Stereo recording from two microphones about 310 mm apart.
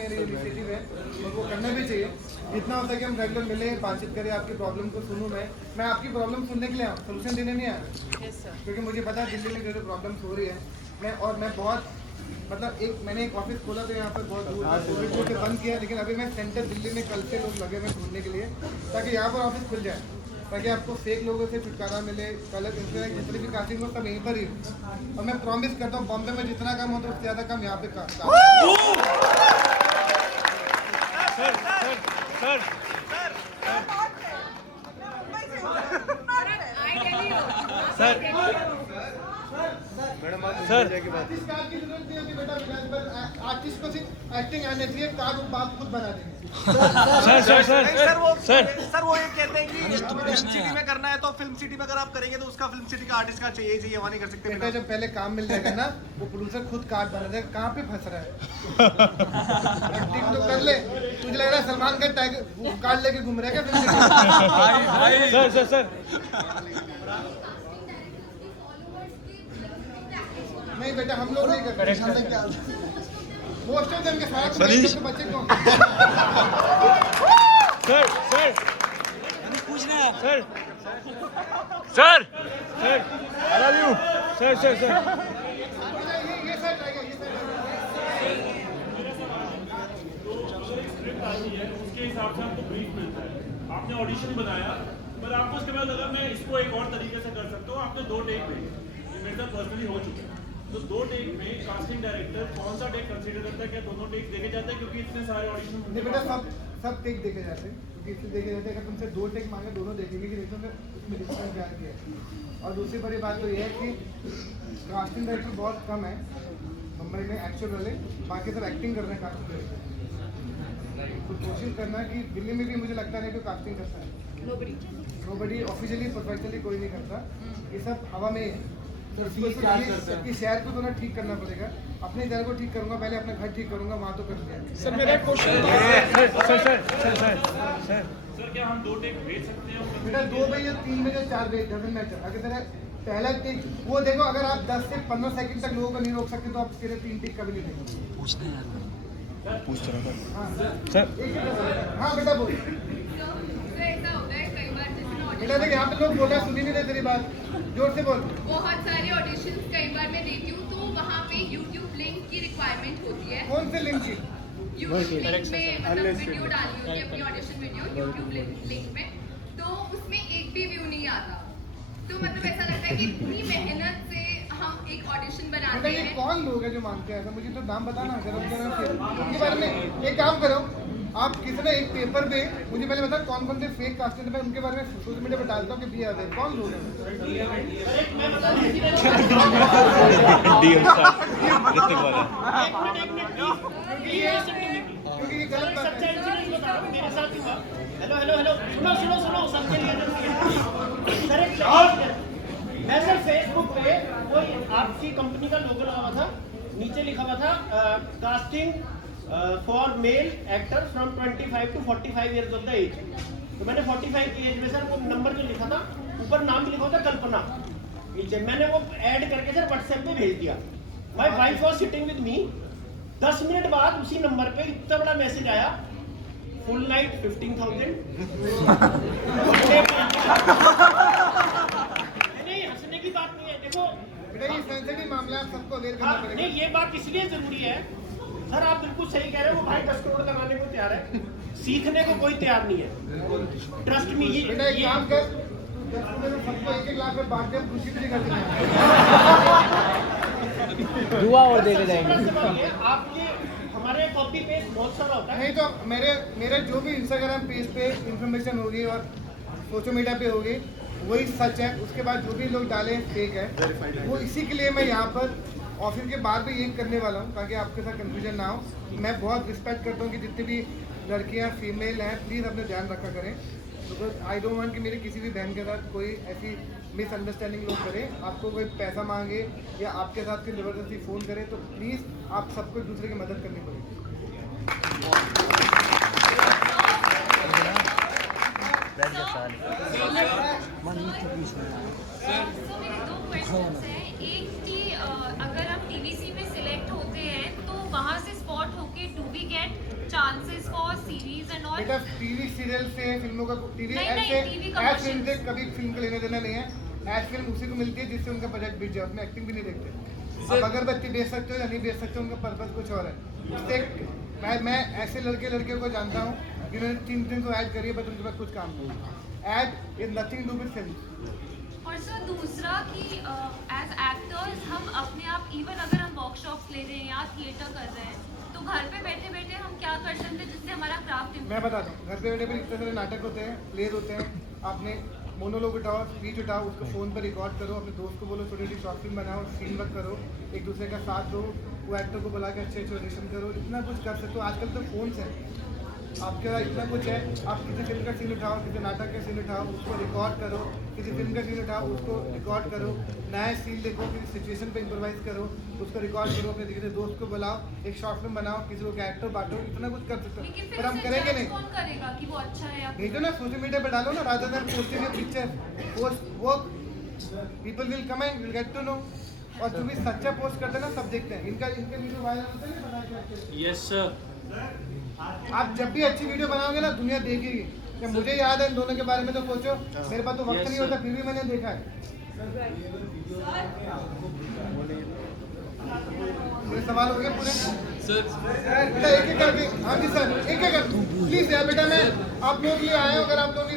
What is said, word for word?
Initiative है और वो करना भी चाहिए। जितना हो सके हम रेगुलर मिले, बातचीत करें, आपकी प्रॉब्लम को सुनूं। मैं मैं आपकी प्रॉब्लम सुनने के लिए आया, सोल्यूशन देने नहीं आया। yes, क्योंकि मुझे पता है दिल्ली में जो जो प्रॉब्लम्स हो रही है, मैं और मैं बहुत मतलब एक मैंने एक ऑफिस खोला तो यहाँ पर बहुत दूर कोविड से बंद किया, लेकिन अभी मैं सेंटर दिल्ली में कल से लोग लगे हुए ढूंढने के लिए, ताकि यहाँ पर ऑफिस खुल जाए, ताकि आपको फेक लोगों से छुटकारा मिले। गलत इंस्टाग्राम जितने भी कास्टिंग हो सब यहीं पर ही हूँ। और मैं प्रॉमिस करता हूँ बॉम्बे में जितना काम होता है उससे ज़्यादा काम यहाँ पे करता हूँ। सर आर्टिस्ट कार्ड की जरूरत नहीं होती बेटा, आर्टिस्ट को सिर्फ एक्टिंग आने चाहिए, कार्ड बाप खुद बना देंगे। सर सर सर सर वो सर सर वो ये कहते हैं कि फिल्म सिटी में करना है तो फिल्म सिटी में अगर आप करेंगे तो उसका फिल्म सिटी का आर्टिस्ट कार्ड चाहिए चाहिए, वहाँ नहीं कर सकते बेटा। जब पहले काम मिल जाएगा ना, वो प्रोड्यूसर खुद कार्ड बना देगा। कहाँ पे फंस रहा है? एक्टिंग तो कर ले, तुझे लग रहा है सलमान खान टाइगर कार्ड लेके घूम रहा है क्या? सर सर सर नहीं बेटा, हम लोग नहीं करते। मोस्ट ऑफ देम के साथ बच्चे कौन? सर सर पूछना है sir sir sir I love you sir sir sir ये सर उसके हिसाब से आपको ब्रीफ मिलता है। आपने ऑडिशन बनाया, पर आपको उसके बाद अगर मैं इसको एक और तरीके से कर सकता हूँ, आपने दो टेक में, ये मेरे साथ पर्सनली हो चुका है, तो दो टेक में कास्टिंग डायरेक्टर कौन सा टेक कंसीडर करता है? क्या दोनों टेक देखे जाते हैं? क्योंकि इतने सारे ऑडिशन नहीं बेटा, सब सब टेक देखे जाते हैं। क्योंकि इसलिए देखे जाते हैं कि तुमसे दो टेक मांगे, दोनों देखेंगे कि देखो उसमें डिफरेंस क्या किया है। और दूसरी बड़ी बात तो ये है कि कास्टिंग डायरेक्टर बहुत कम है मुंबई में एक्चुअल वाले, बाकी सब एक्टिंग कर रहे हैं कास्टिंग डायरेक्टर। तो कोशिश करना कि दिल्ली में भी मुझे लगता है कि कास्टिंग करता है नोबडी नोबडी ऑफिशियली प्रोफेशनली कोई नहीं करता, ये सब हवा में है। तो कि शहर को तो ना ठीक करना पड़ेगा, अपने घर को ठीक करूंगा, पहले अपना घर ठीक करूंगा, वहाँ तो कर दिया। सर मेरा question sir sir sir sir sir sir क्या हम दो टेक भेज सकते हैं बेटा? दो भेज या तीन भेज या चार भेज, डजंट मैटर। अगर तेरा पहला टेक वो देखो, अगर आप दस से पंद्रह सेकंड तक लोगों को नहीं रोक सकते तो आप तेरे तीन टेक कभी नहीं देंगे। पूछते हैं पूछ रहा था हाँ सर हाँ बेटा बोल बेटा। देख यहाँ पे लोग बोल रहे हैं, सुनी नहीं रहे तेरी बात, जोर से बोल। बहुत सारे ऑडिशंस कई बार मैं देती हूँ, तो वहाँ पे यूट्यूब लिंक की रिक्वायरमेंट होती है। कौन से लिंक की? यूट्यूब लिंक में मतलब वीडियो डाली होती है अपनी ऑडिशन वीडियो यूट्यूब लिंक में, तो उसमें एक भी व्यू नहीं आता। तो मतलब ऐसा लगता है कि इतनी मेहनत से हम एक ऑडिशन बनाते हैं। ये कौन लोग हैं जो मानते हैं ऐसा? मुझे तो नाम बताना इसके बारे में। एक काम करो, आप किसी ने एक पेपर पे मुझे पहले बता कौन कौन से फेक कास्टिंग है, उनके बारे में सोशल मीडिया पर डालता हूँ कि दिया है कौन लोग हैं। क्योंकि ये गलत बात है। हेलो हेलो हेलो सुनो सुनो सुनो सर, मैं सर फेसबुक पे कोई आपकी कंपनी का लोगो लगा हुआ था, नीचे लिखा हुआ था casting for male actor from twenty five to forty five years of the age. तो मैंने पैंतालीस की एज में सर वो नंबर जो लिखा था ऊपर नाम भी लिखा था कल्पना नीचे, मैंने वो ऐड करके सर व्हाट्सएप पे भेज दिया। My wife was sitting with me, दस मिनट बाद उसी नंबर पे इतना बड़ा मैसेज आया, फुल नाइट फिफ्टीन थाउजेंड। नहीं हंसने की बात नहीं है, देखो ये सेंसिटिव मामला है, सबको अवेयर करना पड़ेगा। नहीं ये बात इसलिए जरूरी है सर, आप बिल्कुल सही कह रहे हो, वो भाई दस करोड़ लगाने को तैयार है, सीखने को कोई तैयार नहीं है। ट्रस्ट मी, ये एक काम कर, सबको एक एक लाख में बांट दे, खुशी भी कर देना, दुआ और देके जाएंगे। आपके हमारे कॉपी पेज बहुत सारा होता है। नहीं तो मेरे मेरे जो भी इंस्टाग्राम पेज पे इंफॉर्मेशन होगी और सोशल मीडिया पे होगी वही सच है, उसके बाद जो भी लोग डाले फेक है, वो इसी के लिए मैं यहाँ पर ऑफिस के बाहर भी यही करने वाला हूँ ताकि आपके साथ कंफ्यूजन ना हो। मैं बहुत रिस्पेक्ट करता हूँ कि जितनी भी लड़कियाँ फीमेल हैं प्लीज़ अपने ध्यान रखा करें, बिकॉज आई डोंट वांट कि मेरी किसी भी बहन के साथ कोई ऐसी मिसअंडरस्टैंडिंग लोग करें, आपको कोई पैसा मांगे या आपके साथ कोई ज़बरदस्ती फ़ोन करे, तो प्लीज़ आप सबको एक दूसरे की मदद करनी पड़ेगी। एक कि अगर हम टीवीसी में सिलेक्ट होते हैं तो वहाँ से स्पॉट होके do we get chances for series and all? बेटा टीवी सीरियल से फिल्मों का टीवी एड फिल्म से कभी फिल्म को लेने देना नहीं है, एड फिल्म उसी को मिलती है जिससे उनका बजट बिक जाए, उसमें एक्टिंग भी नहीं देखते। अब अगरबत्ती बेच सकते हो या नहीं बेच सकते हो, उनका पर्पज कुछ और है। मैं मैं ऐसे लड़के लड़कियों को जानता हूँ जिन्होंने तीन दिन को ऐड करी है बट उनके पास कुछ काम नहीं। Add is nothing do with film. और सर दूसरा कि एज एक्टर्स हम अपने आप इवन अगर हम वर्कशॉप्स ले रहे हैं या थिएटर कर रहे हैं तो घर पे बैठे बैठे हम क्या कर सकते हैं जिससे हमारा क्राफ्ट इम्प्रूव? मैं बताता हूँ, घर पे बैठे बैठे इतने सारे नाटक होते हैं, प्लेज होते हैं, आपने मोनोलॉग उठाओ, स्पीच उठाओ, उसको फ़ोन पर रिकॉर्ड करो, अपने दोस्त को बोलो छोटी छोटी शॉर्ट फिल्म बनाओ, सीन वर्क करो, एक दूसरे का साथ दो, वो एक्टर को बुला के अच्छे अच्छे ऑडिशन करो, इतना कुछ कर सकते हो। आजकल तो फ़ोन्स हैं आपके पास, इतना कुछ है, आप किसी फिल्म का सीन उठाओ, किसी नाटक का सीन उठाओ, उसको रिकॉर्ड करो, किसी फिल्म का सीन उठाओ, उसको रिकॉर्ड करो, नया सीन देखो, किसी सिचुएशन पे इम्प्रोवाइज करो, उसको रिकॉर्ड करो, अपने किसी दोस्त को बुलाओ, एक शॉर्ट फिल्म बनाओ, किसी को कैरेक्टर बांटो, इतना कुछ कर सकते हो। पर हम करेंगे नहीं, कौन करेगा कि वो अच्छा है? भेजो ना, सोशल मीडिया पे डालो ना, rather than posting A picture, post work, people will come and will get to know. और जो भी सच्चा पोस्ट करते हैं ना सब देखते हैं, इनका इनके वीडियो वायरल होते हैं, बता के यस सर। आप जब भी अच्छी वीडियो बनाओगे ना दुनिया देखेगी। मुझे याद है इन दोनों के बारे में, तो सोचो मेरे पास तो वक्त नहीं होता फिर भी मैंने देखा है। मेरे सवाल हो गए पूरे सर? बेटा एक एक करके, हाँ जी सर, एक एक करके प्लीज यार बेटा, मैं आप लोग लिए आए हो, अगर आप लोग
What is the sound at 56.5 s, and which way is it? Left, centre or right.
Speech, centre.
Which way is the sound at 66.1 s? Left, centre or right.
Centre.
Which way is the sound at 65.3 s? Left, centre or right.
Left.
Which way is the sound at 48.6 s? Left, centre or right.
Centre.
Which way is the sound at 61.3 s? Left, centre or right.
Centre.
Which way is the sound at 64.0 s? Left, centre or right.
Centre.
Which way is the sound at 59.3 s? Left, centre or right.
Centre.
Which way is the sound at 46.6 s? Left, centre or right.
Centre.